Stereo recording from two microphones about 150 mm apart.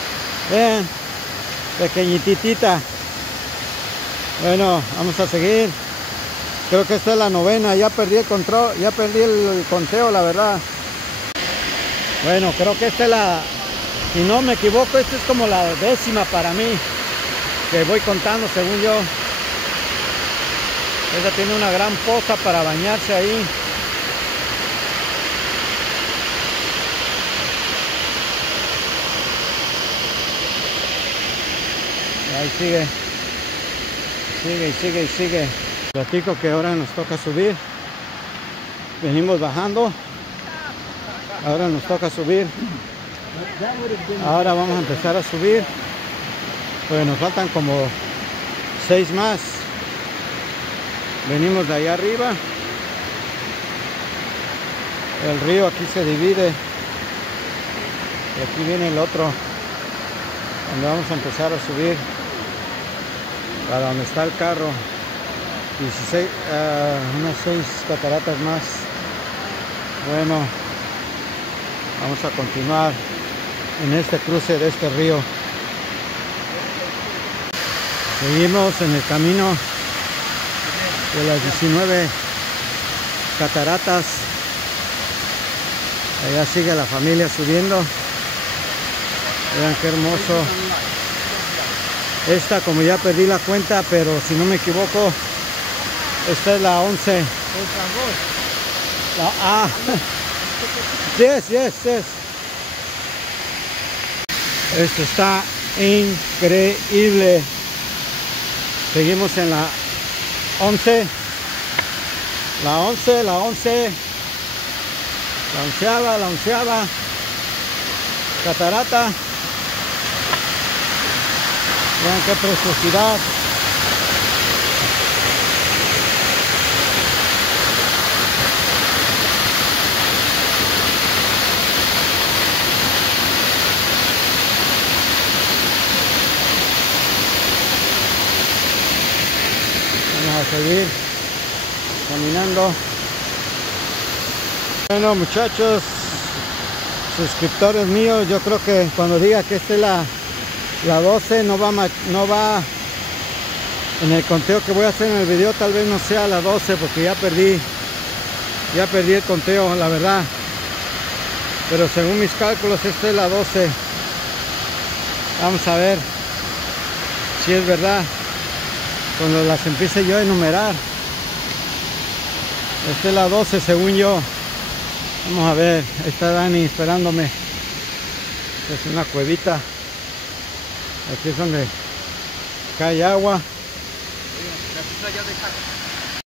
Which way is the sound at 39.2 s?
5° left (ahead or behind).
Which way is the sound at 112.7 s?
10° right (ahead or behind).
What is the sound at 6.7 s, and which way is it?
Speech, 5° left (ahead or behind).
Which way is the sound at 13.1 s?
10° right (ahead or behind).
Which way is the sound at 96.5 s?
Centre (ahead or behind).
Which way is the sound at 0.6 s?
5° right (ahead or behind).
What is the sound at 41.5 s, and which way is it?
Speech, 5° left (ahead or behind).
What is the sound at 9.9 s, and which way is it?
Speech, 20° left (ahead or behind).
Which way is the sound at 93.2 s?
10° right (ahead or behind).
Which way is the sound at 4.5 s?
Centre (ahead or behind).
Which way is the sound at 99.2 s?
15° right (ahead or behind).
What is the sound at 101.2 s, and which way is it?
Speech, centre (ahead or behind).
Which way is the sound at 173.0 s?
5° left (ahead or behind).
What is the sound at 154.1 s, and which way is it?
Speech, 15° left (ahead or behind).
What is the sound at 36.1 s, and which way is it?
Speech, 5° left (ahead or behind).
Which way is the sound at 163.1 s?
Centre (ahead or behind).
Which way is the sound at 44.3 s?
10° left (ahead or behind).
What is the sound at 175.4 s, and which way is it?
Speech, 5° right (ahead or behind).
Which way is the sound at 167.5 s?
Centre (ahead or behind).